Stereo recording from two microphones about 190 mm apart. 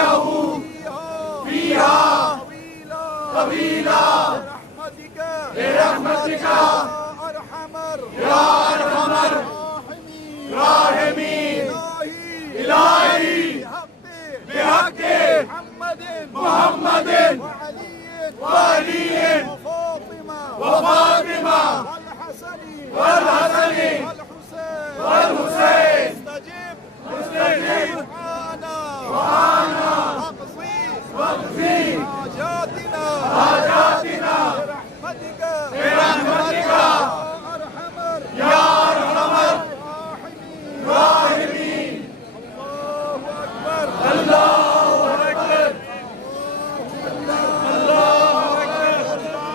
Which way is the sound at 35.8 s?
Centre (ahead or behind).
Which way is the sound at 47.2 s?
55° left (ahead or behind).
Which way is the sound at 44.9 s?
55° left (ahead or behind).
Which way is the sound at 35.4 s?
15° left (ahead or behind).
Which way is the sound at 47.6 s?
35° left (ahead or behind).